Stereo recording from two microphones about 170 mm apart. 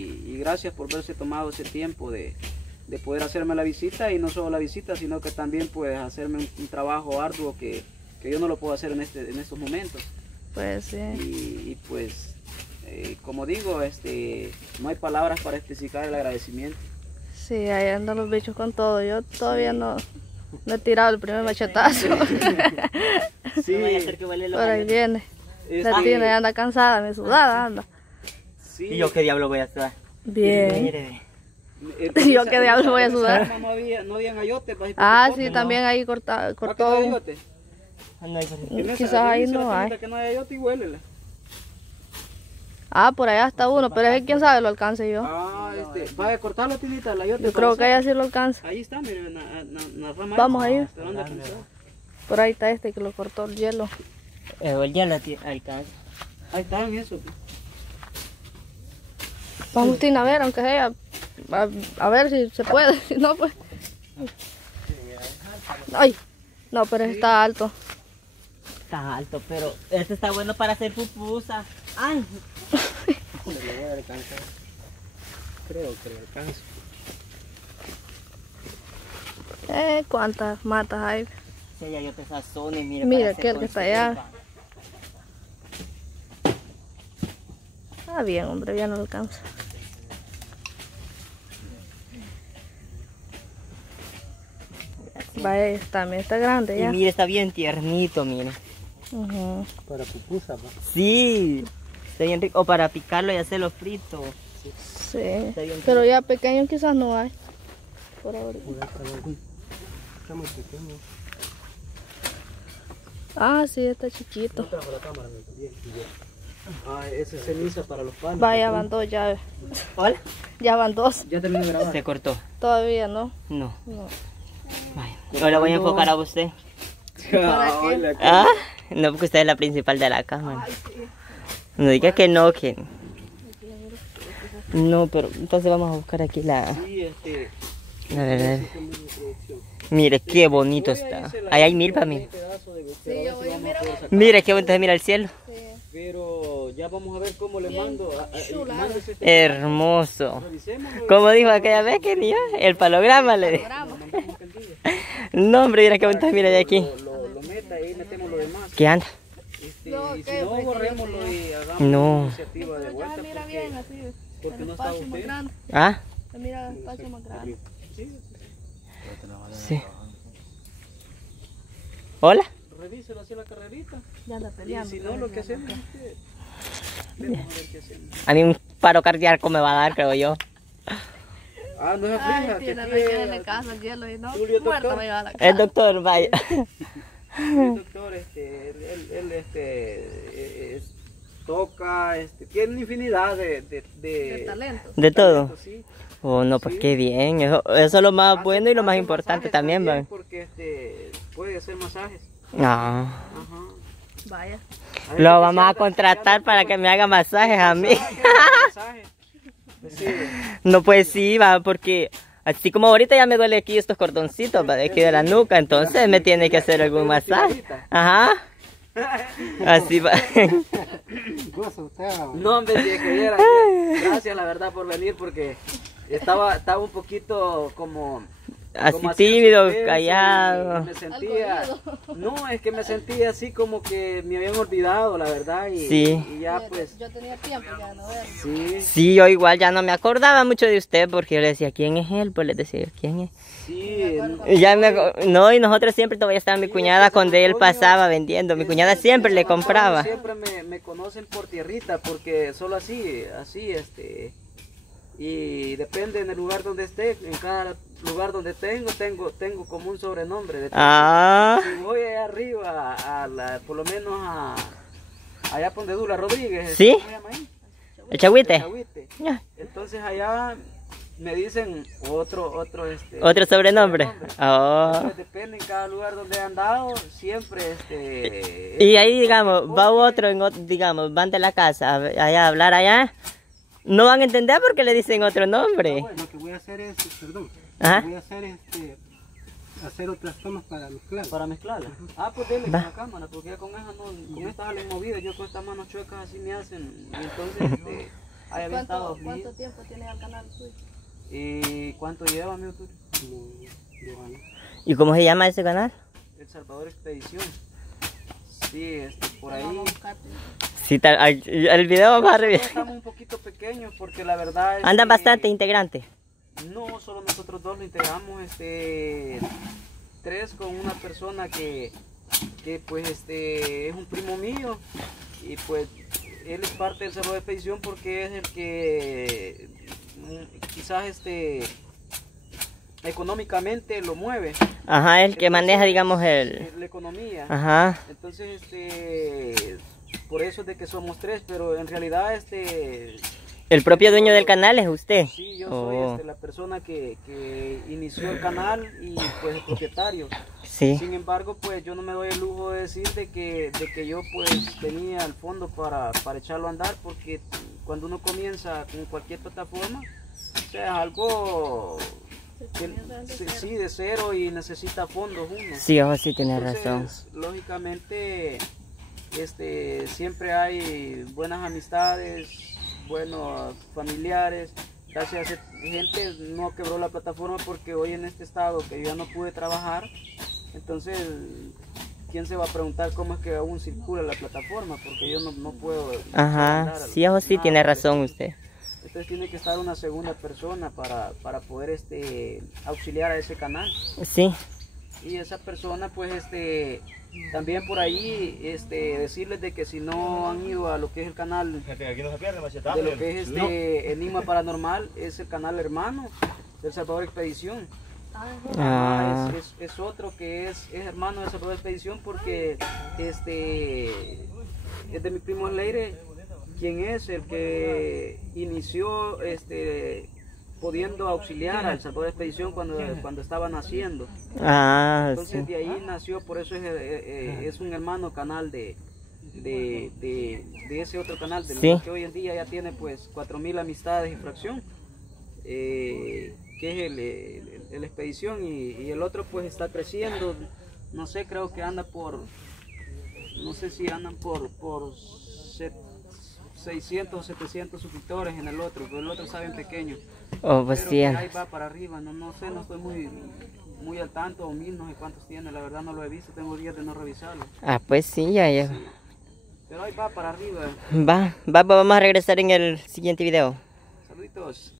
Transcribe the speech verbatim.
Y gracias por haberse tomado ese tiempo de, de poder hacerme la visita, y no solo la visita, sino que también pues hacerme un, un trabajo arduo que, que yo no lo puedo hacer en, este, en estos momentos. Pues sí. Y, y pues, eh, como digo, este, no hay palabras para explicar el agradecimiento. Sí, ahí andan los bichos con todo. Yo todavía sí. no, no he tirado el primer machetazo. Sí, por ahí viene. Este... La tiene, anda cansada, me sudada, anda. Sí. ¿Y yo qué diablo voy a sudar? Bien. ¿Y yo qué diablo voy a sudar? No había, no habían ayotes. Ah, sí, no. También ahí corta, cortó. ¿No hay ayote? No hay ayote. Quizás ahí no hay. Que no hay ayote y huélela. Ah, por allá está uno, pero es que quién sabe lo alcance yo. Ah, este, va a cortarlo, Tinita, el ayote. Yo creo que allá sí lo alcanza. Ahí está, mire, la rama. Vamos a ir. Por ahí está este que lo cortó el hielo. El hielo alcanza. Ahí está en eso. Vamos, Tina, a ver, aunque sea, a, a ver si se puede, si no, pues. Ay, no, pero sí. Está alto. Está alto, pero este está bueno para hacer pupusa. Ay. Le voy a alcanzar. Creo que le alcanzo. Eh, cuántas matas hay. Sí, ya yo te sazones, mira. Mira aquel que está allá. Está bien, hombre, ya no alcanza. Vaya, también está grande ya. Y mire, está bien tiernito, mire. Uh-huh. Para pupusa, ¿no? Sí, está bien rico. O para picarlo y hacerlo frito. Sí, sí. Pero ya pequeño quizás no hay. Por ahora. Está muy pequeño. Ah, sí, está chiquito. Ah, esa es ceniza para los panes. Vaya, van dos ya. ¿Hola? Ya van dos. Ya terminó de grabar. ¿Se cortó? Todavía no. No. No. Vaya. Ahora voy a enfocar a usted. ¿Para ah, no, porque usted es la principal de la cámara. Ay, sí. No diga que no, que... No, pero entonces vamos a buscar aquí la... Sí, este... La verdad. Mire, qué bonito está. Ahí hay milpa, mire. Sí, yo voy a mirar. Mire, qué bonito, mira el cielo. Sí. Pero ya vamos a ver cómo le mando. A, a, este hermoso. Como dijo aquella vez que ni el palograma le dijo. No, hombre, mira qué bonito, mira de aquí. Lo, lo, lo meta y metemos lo demás. ¿Qué anda? Este, no, y si no, borrémoslo y hagamos no. Una iniciativa de vuelta. Porque, mira bien, así, porque no está usted. ¿Ah? Mira el espacio más grande. Sí. Sí. ¿Hola? Revíselo así la carrerita. Ya anda peleando. Y si no, lo que hacemos es que... Vamos a ver qué hacemos. A mí un paro cardíaco me va a dar, creo yo. Ah, no es aflija. Ay, tiene que en la casa, el hielo y no. Muerta me lleva a la casa. El doctor, vaya. El doctor, este, él, él este, es, toca, este, tiene infinidad de... De, de, de talentos. De todo. Talento, sí. Oh, no, pues sí. Qué bien. Eso, eso es lo más hace, bueno y lo más importante también, también, porque este, puede hacer masajes. No. Ajá. Vaya. Lo vamos a contratar para que me haga masajes a mí. Masaje. Sí. No, pues sí, va, porque así como ahorita ya me duele aquí estos cordoncitos de aquí de la nuca, entonces me tiene que hacer algún masaje. Ajá. Así va. No, hombre, si quería, gracias la verdad por venir, porque estaba, estaba un poquito como... Así como tímido, callado. Me sentía, no, es que me sentía así como que me habían olvidado, la verdad, y, sí. Y ya pues... Sí. Sí, yo igual ya no me acordaba mucho de usted porque yo le decía, ¿quién es él? Pues le decía, ¿quién es? Sí. Me ya me, no, y nosotros siempre todavía estaba mi cuñada sí, cuando él pasaba vendiendo. Mi cuñada siempre le compraba. Siempre me, me conocen por tierrita porque solo así, así, este... Y depende en el lugar donde esté, en cada lugar donde tengo, tengo, tengo como un sobrenombre. De ah. Si voy allá arriba, a la, por lo menos a... Allá por donde Dula Rodríguez. ¿Sí? ¿Cómo se llama ahí? El Chagüite. El Chagüite. Yeah. Entonces allá me dicen otro, otro, este... Otro sobrenombre. sobrenombre. Oh. Entonces, depende en cada lugar donde he andado, siempre, este... Y ahí, digamos, va otro, en otro, digamos, van de la casa, allá a hablar allá. No van a entender porque le dicen otro nombre. No, bueno, lo que voy a hacer es, perdón, Ajá. voy a hacer este, hacer otras tomas para mezclar. Para mezclarlas. Uh-huh. Ah, pues dele con la cámara, porque ya con esa no, con estas salen movidas, yo con estas manos chuecas así me hacen. Y entonces, este, ahí había estado. ¿Cuánto tiempo tienes al canal suyo? ¿Y cuánto lleva, amigo tuyo? Dos años. ¿Y cómo se llama ese canal? El Salvador Expedición. Sí, este, por ahí. Sí, tal, el, el video vamos a revisar. Estamos un poquito pequeños porque la verdad es ¿Andan que, bastante integrantes? No, solo nosotros dos lo integramos, este, tres con una persona que, que pues este, es un primo mío y pues él es parte del Salvador de Expedición porque es el que quizás este económicamente lo mueve. Ajá, el que Entonces, maneja digamos el... la economía. Ajá. Entonces este... Por eso es de que somos tres, pero en realidad este... ¿El propio dueño del canal es usted? Sí, yo oh. soy este, la persona que, que inició el canal y pues el propietario. Sí. Sin embargo, pues yo no me doy el lujo de decir de que, de que yo pues tenía el fondo para, para echarlo a andar, porque cuando uno comienza con cualquier plataforma, o sea, es algo... Que, sí, sí, de cero y necesita fondos uno. Sí, ojo, sí tiene razón. Lógicamente... Este, siempre hay buenas amistades, buenos familiares, gracias a esa gente no quebró la plataforma porque hoy en este estado que yo ya no pude trabajar, entonces ¿quién se va a preguntar cómo es que aún circula la plataforma? Porque yo no, no puedo... Ajá, sí, ojo, sí tiene razón usted. Entonces tiene que estar una segunda persona para, para poder este, auxiliar a ese canal. Sí. Y esa persona pues este... También por ahí este, decirles de que si no han ido a lo que es el canal de lo que es este Enigma Paranormal, es el canal hermano del Salvador Expedición. Ah. Es, es, es otro que es, es hermano del Salvador Expedición porque este es de mi primo Leire, quien es el que inició este pudiendo auxiliar al Salvador de Expedición cuando, cuando estaba naciendo. Ah, Entonces sí. de ahí nació, por eso es, eh, es un hermano canal de, de, de, de ese otro canal, de sí. que hoy en día ya tiene pues cuatro mil amistades y fracción, eh, que es el, el, el Expedición, y, y el otro pues está creciendo, no sé, creo que anda por, no sé si andan por, por seiscientos o setecientos suscriptores en el otro, pero el otro está bien pequeño. Oh, pues sí. Ahí va para arriba, no, no sé, no estoy muy, muy al tanto, o mil, no sé cuántos tiene, la verdad no lo he visto, tengo días de no revisarlo. Ah, pues sí, ya, ya. Sí. Pero ahí va para arriba. Va, va, vamos a regresar en el siguiente video. Saluditos.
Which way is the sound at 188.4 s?
50° left (ahead or behind).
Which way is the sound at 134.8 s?
30° left (ahead or behind).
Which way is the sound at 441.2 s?
5° right (ahead or behind).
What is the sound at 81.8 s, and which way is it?
Speech, 20° left (ahead or behind).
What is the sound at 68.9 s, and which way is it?
Speech, 10° left (ahead or behind).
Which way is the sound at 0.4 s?
10° right (ahead or behind).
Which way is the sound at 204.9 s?
Centre (ahead or behind).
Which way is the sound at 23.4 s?
10° left (ahead or behind).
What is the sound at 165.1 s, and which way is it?
Speech, centre (ahead or behind).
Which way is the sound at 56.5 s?
35° right (ahead or behind).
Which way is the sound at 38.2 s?
25° left (ahead or behind).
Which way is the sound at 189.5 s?
55° left (ahead or behind).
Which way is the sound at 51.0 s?
45° right (ahead or behind).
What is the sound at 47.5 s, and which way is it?
Speech, 10° left (ahead or behind).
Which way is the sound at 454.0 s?
10° left (ahead or behind).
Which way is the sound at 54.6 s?
30° left (ahead or behind).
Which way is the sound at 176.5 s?
5° left (ahead or behind).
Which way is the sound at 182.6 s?
15° right (ahead or behind).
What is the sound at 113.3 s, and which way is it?
Speech, 35° left (ahead or behind).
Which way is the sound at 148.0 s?
45° left (ahead or behind).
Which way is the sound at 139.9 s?
5° left (ahead or behind).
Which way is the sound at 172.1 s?
5° right (ahead or behind).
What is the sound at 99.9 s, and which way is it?
Speech, 20° left (ahead or behind).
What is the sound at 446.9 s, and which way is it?
Speech, centre (ahead or behind).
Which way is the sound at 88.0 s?
5° right (ahead or behind).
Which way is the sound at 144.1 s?
Centre (ahead or behind).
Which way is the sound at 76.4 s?
50° right (ahead or behind).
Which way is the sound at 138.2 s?
Centre (ahead or behind).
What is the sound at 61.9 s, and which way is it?
Speech, 15° left (ahead or behind).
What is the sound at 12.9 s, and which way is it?
Speech, 5° right (ahead or behind).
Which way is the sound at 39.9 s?
40° right (ahead or behind).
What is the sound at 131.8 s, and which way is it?
Speech, centre (ahead or behind).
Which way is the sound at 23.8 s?
30° left (ahead or behind).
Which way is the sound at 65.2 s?
20° left (ahead or behind).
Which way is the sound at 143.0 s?
55° left (ahead or behind).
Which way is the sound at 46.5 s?
25° right (ahead or behind).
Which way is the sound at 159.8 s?
50° left (ahead or behind).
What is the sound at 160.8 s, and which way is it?
Speech, 35° left (ahead or behind).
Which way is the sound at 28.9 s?
10° left (ahead or behind).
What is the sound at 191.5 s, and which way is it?
Speech, 25° left (ahead or behind).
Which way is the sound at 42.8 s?
5° left (ahead or behind).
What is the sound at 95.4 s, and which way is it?
Speech, centre (ahead or behind).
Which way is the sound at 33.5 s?
50° right (ahead or behind).